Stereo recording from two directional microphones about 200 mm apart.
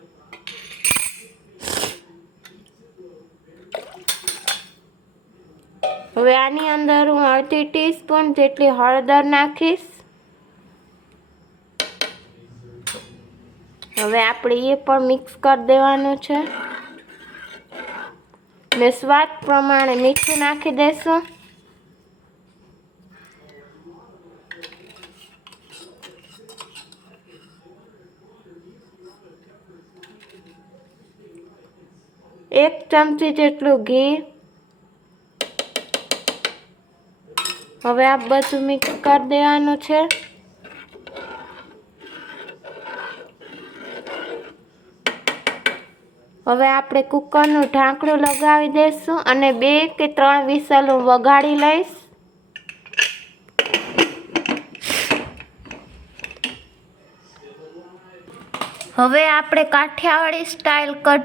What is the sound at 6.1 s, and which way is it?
A woman's voice, 30° right (ahead or behind).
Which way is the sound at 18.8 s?
10° right (ahead or behind).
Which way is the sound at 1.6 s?
25° right (ahead or behind).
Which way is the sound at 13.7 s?
25° right (ahead or behind).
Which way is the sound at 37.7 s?
10° right (ahead or behind).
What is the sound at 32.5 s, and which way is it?
A woman's voice, 10° right (ahead or behind).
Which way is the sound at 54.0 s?
30° left (ahead or behind).